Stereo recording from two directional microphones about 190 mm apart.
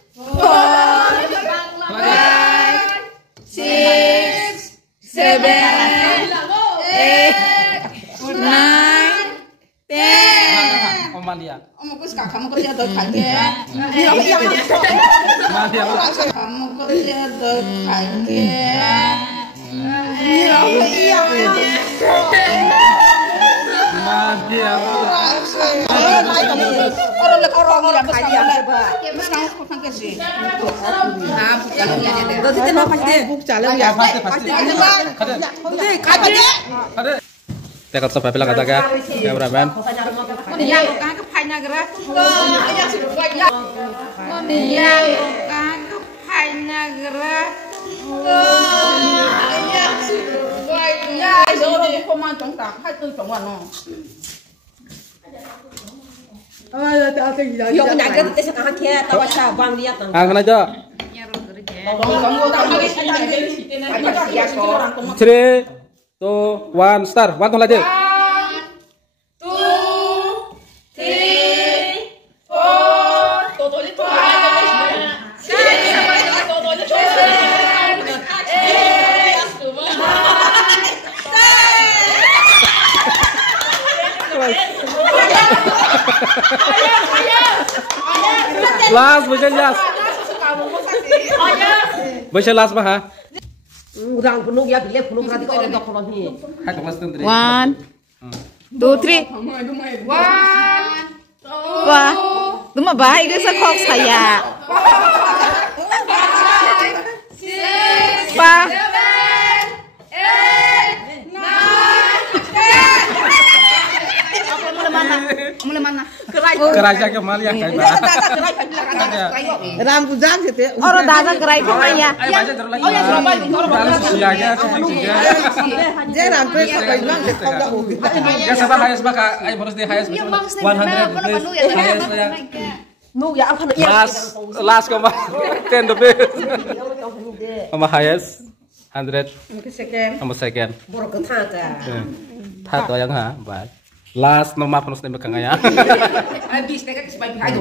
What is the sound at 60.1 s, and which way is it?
Speech, 5° left (ahead or behind).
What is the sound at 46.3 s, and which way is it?
Child singing, 5° left (ahead or behind).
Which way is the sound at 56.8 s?
60° right (ahead or behind).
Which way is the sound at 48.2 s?
45° left (ahead or behind).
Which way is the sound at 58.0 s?
55° left (ahead or behind).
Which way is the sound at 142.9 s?
15° left (ahead or behind).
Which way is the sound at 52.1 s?
15° left (ahead or behind).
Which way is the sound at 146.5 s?
65° left (ahead or behind).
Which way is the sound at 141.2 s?
60° left (ahead or behind).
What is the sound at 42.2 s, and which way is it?
Chatter, 45° left (ahead or behind).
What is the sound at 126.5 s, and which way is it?
Speech, 50° right (ahead or behind).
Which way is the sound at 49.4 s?
45° left (ahead or behind).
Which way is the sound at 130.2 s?
25° left (ahead or behind).